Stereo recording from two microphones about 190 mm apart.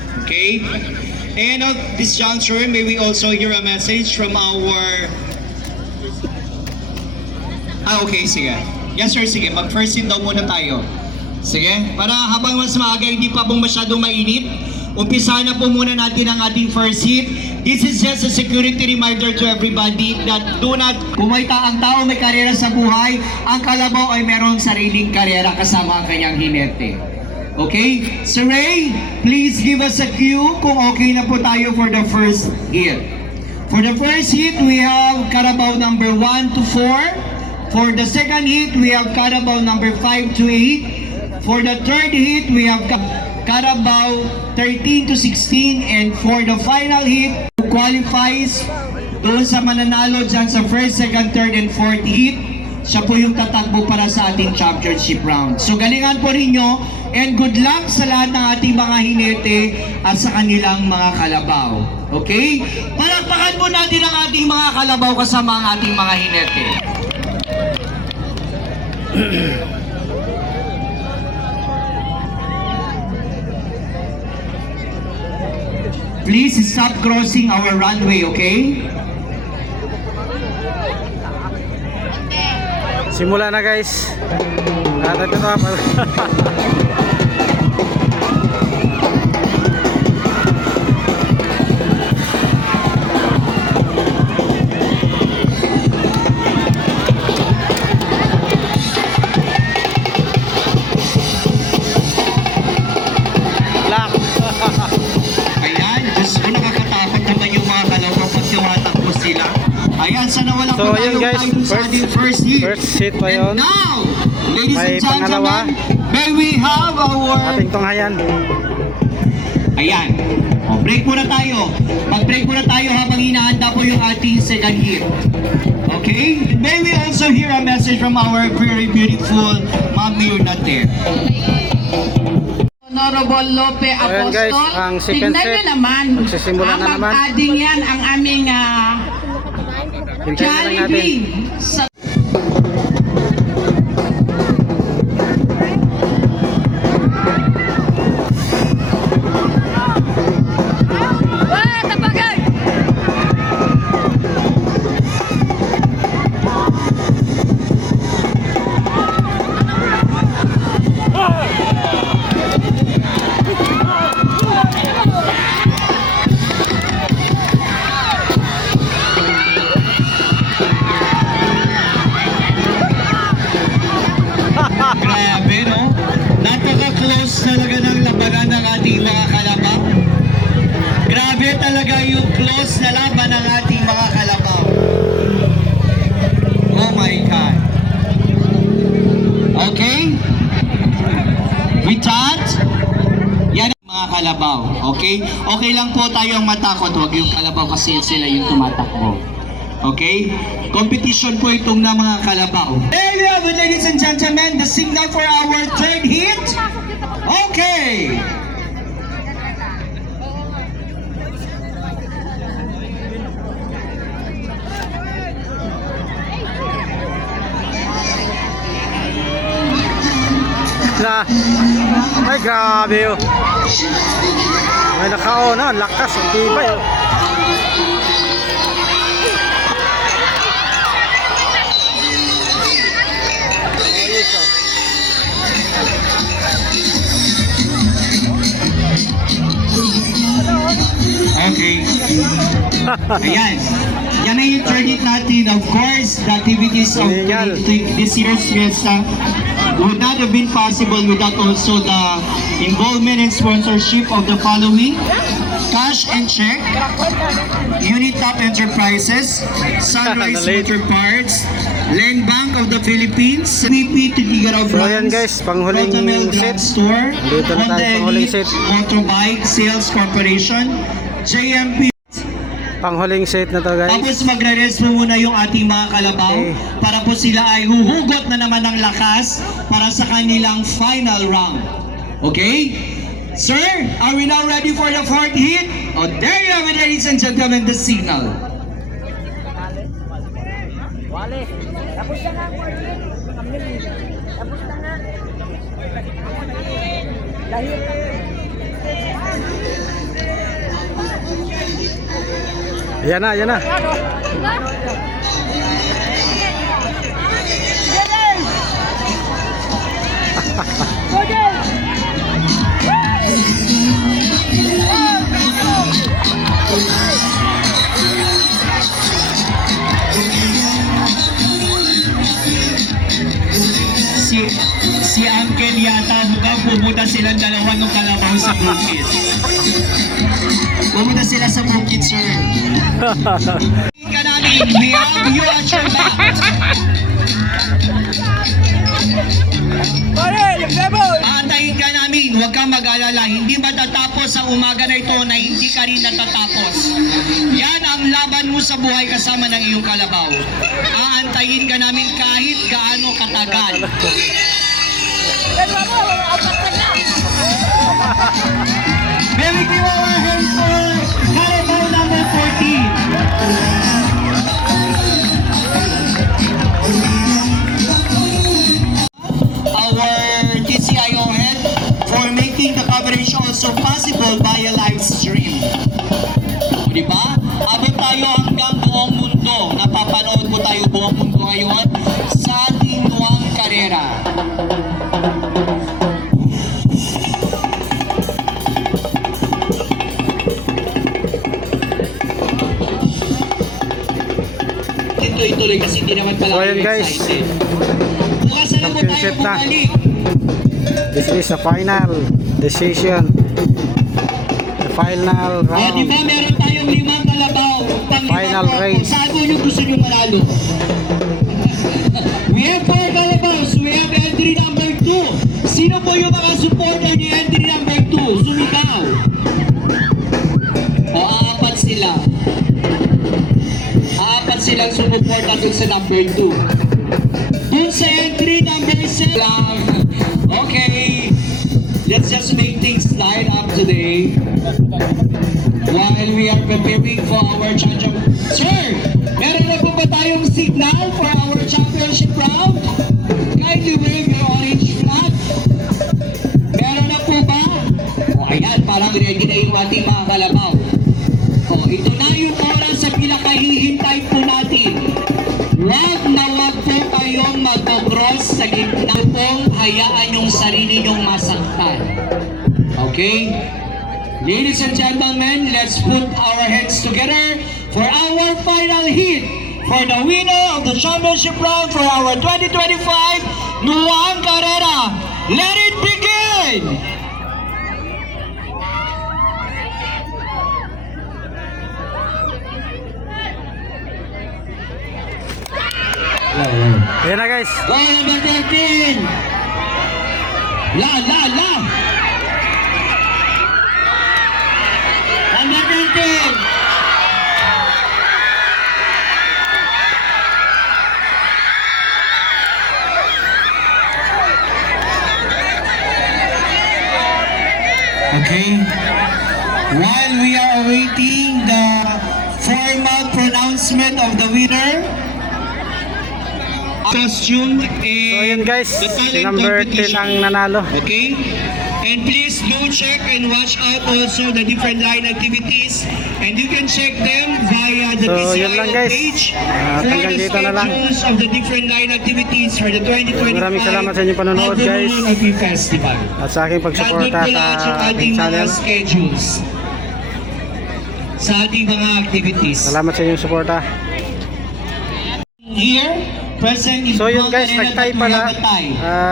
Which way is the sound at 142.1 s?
20° left (ahead or behind).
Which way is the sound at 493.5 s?
50° left (ahead or behind).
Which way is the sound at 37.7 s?
45° left (ahead or behind).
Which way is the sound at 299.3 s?
35° left (ahead or behind).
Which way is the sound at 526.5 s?
45° right (ahead or behind).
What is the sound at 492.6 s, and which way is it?
Run, 50° left (ahead or behind).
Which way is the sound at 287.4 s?
55° left (ahead or behind).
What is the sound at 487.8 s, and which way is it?
A man's voice, 55° left (ahead or behind).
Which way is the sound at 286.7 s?
55° left (ahead or behind).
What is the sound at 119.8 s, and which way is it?
A man's voice, 35° left (ahead or behind).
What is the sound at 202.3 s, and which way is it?
Music, 55° left (ahead or behind).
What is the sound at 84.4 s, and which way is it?
Drum, 20° left (ahead or behind).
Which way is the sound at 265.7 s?
55° left (ahead or behind).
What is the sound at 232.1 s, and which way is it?
Crowd, 50° right (ahead or behind).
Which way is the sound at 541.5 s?
55° right (ahead or behind).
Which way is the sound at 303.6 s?
15° left (ahead or behind).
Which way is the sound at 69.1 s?
15° right (ahead or behind).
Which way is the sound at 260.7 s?
70° right (ahead or behind).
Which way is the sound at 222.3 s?
15° right (ahead or behind).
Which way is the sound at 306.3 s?
30° left (ahead or behind).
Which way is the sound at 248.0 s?
50° left (ahead or behind).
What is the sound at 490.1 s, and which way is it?
Music, 50° left (ahead or behind).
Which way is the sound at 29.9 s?
50° left (ahead or behind).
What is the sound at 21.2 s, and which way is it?
A man's voice, 45° left (ahead or behind).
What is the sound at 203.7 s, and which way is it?
Speech, 50° left (ahead or behind).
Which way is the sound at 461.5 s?
55° left (ahead or behind).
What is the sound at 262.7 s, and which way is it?
Speech, 70° right (ahead or behind).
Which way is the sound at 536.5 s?
15° right (ahead or behind).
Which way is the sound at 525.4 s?
55° right (ahead or behind).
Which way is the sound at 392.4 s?
30° left (ahead or behind).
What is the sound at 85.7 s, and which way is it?
Music, 20° left (ahead or behind).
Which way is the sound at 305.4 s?
35° left (ahead or behind).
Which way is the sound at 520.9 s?
55° right (ahead or behind).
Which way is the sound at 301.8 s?
35° left (ahead or behind).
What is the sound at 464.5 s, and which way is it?
A man's voice, 50° left (ahead or behind).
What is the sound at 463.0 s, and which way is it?
A man's voice, 55° left (ahead or behind).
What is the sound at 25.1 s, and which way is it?
Speech, 50° left (ahead or behind).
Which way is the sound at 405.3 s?
25° right (ahead or behind).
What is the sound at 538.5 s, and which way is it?
Speech, 70° right (ahead or behind).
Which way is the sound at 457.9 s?
50° left (ahead or behind).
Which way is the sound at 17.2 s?
30° left (ahead or behind).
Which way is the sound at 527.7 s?
40° right (ahead or behind).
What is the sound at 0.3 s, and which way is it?
Speech, 55° right (ahead or behind).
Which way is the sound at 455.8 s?
50° left (ahead or behind).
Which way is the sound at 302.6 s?
35° left (ahead or behind).